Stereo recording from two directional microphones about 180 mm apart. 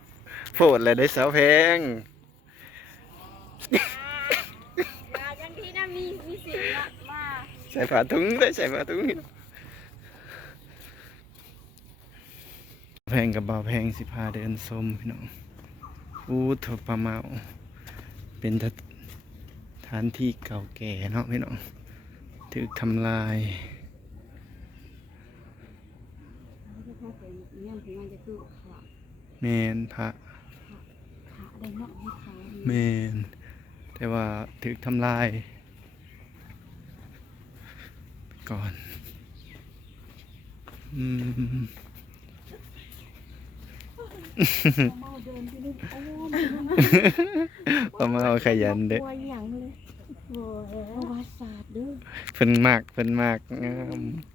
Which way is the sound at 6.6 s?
5° right (ahead or behind).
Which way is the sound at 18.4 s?
30° right (ahead or behind).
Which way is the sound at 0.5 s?
10° right (ahead or behind).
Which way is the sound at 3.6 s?
10° right (ahead or behind).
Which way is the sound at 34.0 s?
10° right (ahead or behind).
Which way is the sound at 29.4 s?
20° right (ahead or behind).